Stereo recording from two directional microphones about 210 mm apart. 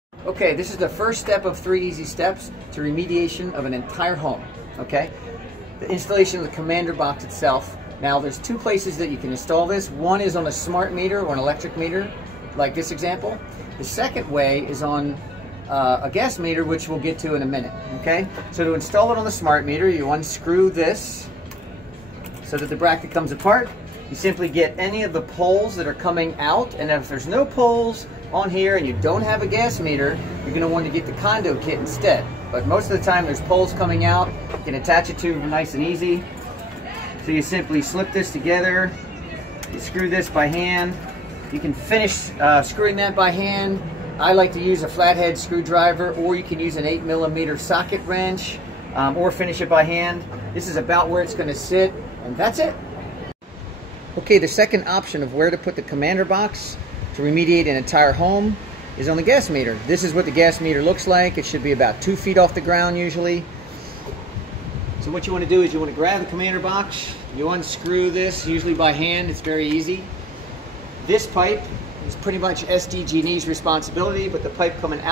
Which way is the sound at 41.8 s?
10° right (ahead or behind).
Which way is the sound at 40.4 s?
5° right (ahead or behind).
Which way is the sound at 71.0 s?
15° right (ahead or behind).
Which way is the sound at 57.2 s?
45° right (ahead or behind).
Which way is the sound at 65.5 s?
20° right (ahead or behind).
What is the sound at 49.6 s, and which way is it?
Speech, 15° right (ahead or behind).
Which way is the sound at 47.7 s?
15° right (ahead or behind).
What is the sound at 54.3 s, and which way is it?
Speech, 50° right (ahead or behind).